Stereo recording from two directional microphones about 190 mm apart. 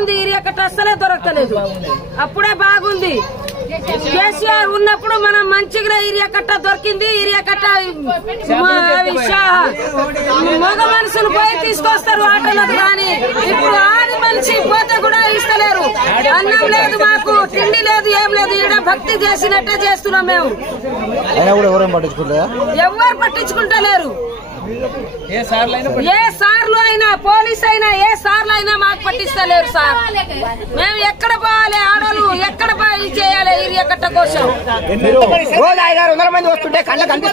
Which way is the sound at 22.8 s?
20° left (ahead or behind).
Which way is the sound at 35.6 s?
10° left (ahead or behind).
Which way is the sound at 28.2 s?
Centre (ahead or behind).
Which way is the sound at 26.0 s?
25° left (ahead or behind).